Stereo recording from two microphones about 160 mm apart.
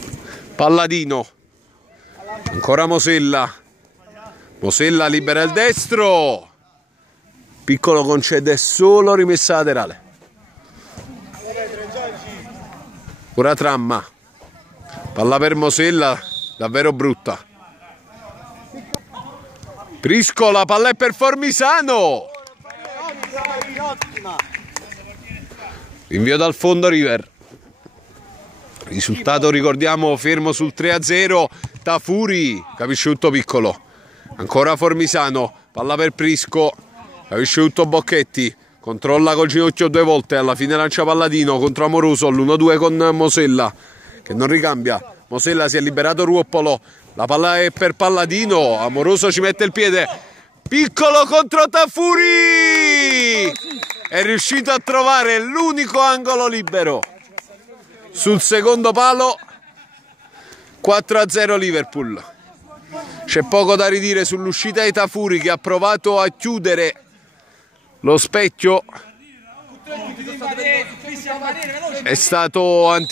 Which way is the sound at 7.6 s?
10° right (ahead or behind).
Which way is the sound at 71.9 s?
10° left (ahead or behind).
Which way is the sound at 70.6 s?
65° right (ahead or behind).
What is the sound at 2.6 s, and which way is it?
A man's voice, 15° right (ahead or behind).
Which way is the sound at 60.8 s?
5° right (ahead or behind).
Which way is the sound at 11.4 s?
65° right (ahead or behind).